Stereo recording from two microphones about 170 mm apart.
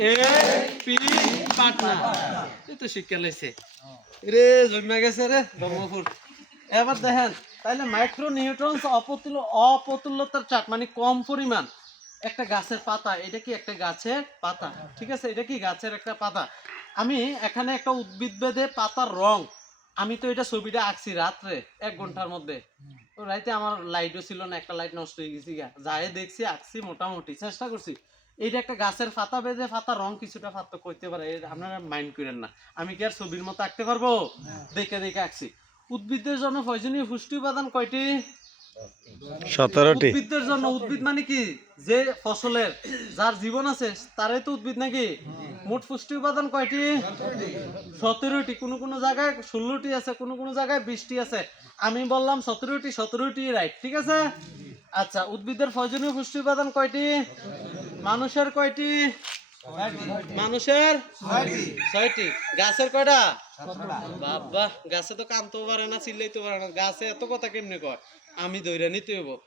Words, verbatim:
A P Patna এই তো শিক্ষা লইছে রে জন্মা গেছে রে ব্রহ্মপুর এবার দেখেন তাহলে মাইক্রো নিউট্রনস অপতুল্য অপতুল্যতার চার্ট মানে কম পরিমাণ একটা গাছের পাতা এটা কি একটা গাছের পাতা ঠিক আছে এটা কি গাছের একটা পাতা আমি এখানে একটা উদ্ভিদ বেদে পাতার রং আমি তো এটা ছবিটা আঁকছি রাত্রে এক ঘন্টার মধ্যে তো রাইতে আমার লাইটও ছিল না একটা লাইট নষ্ট হয়ে গেছে যাই দেখছি আঁকছি মোটামুটি চেষ্টা করছি এইটা একটা গাছের পাতা বেঁধে পাতা রং কিছুটা পার্থক্য করতে পারে আপনারা মাইন্ড করেন না আমি কি আর ছবির মতো আঁকতে পারবো দেখে দেখে আঁকছি উদ্ভিদের জন্য প্রয়োজনীয় পুষ্টি উপাদান কয়টি সতেরোটি উদ্ভিদের জন্য উদ্ভিদ মানে কি যে ফসলের যার জীবন আছে তারাই তো উদ্ভিদ নাকি মোট পুষ্টি উপাদান কয়টি সতেরোটি কোনো কোনো জায়গায় ষোলোটি আছে কোনো কোনো জায়গায় বিশটি আছে আমি বললাম সতেরোটি সতেরোটি রাইট ঠিক আছে আচ্ছা উদ্ভিদের প্রয়োজনীয় পুষ্টি উপাদান কয়টি মানুষের কয়টি মানুষের ছয়টি গাছের কয়টা বাবা গাছে তো কানতেও পারে না চিল্লাইতে পারে না গাছে এত কথা কেমনে কয় আমি ধরে নিতে হইব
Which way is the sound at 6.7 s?
60° left (ahead or behind).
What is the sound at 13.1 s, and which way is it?
Speech, 5° left (ahead or behind).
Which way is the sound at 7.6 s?
15° left (ahead or behind).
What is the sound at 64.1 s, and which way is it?
A man's voice, 70° left (ahead or behind).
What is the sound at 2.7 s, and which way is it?
Speech, 90° left.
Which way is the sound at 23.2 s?
Centre (ahead or behind).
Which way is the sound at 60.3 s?
85° left.